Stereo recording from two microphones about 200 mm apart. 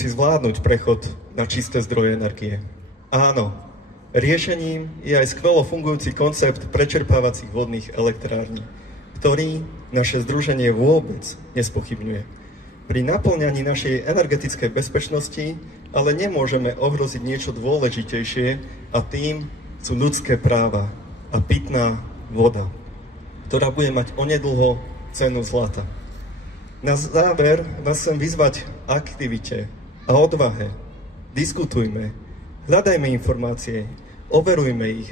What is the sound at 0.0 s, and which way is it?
A man's voice, 40° left (ahead or behind).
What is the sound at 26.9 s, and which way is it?
A man's voice, 40° left (ahead or behind).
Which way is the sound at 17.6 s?
35° left (ahead or behind).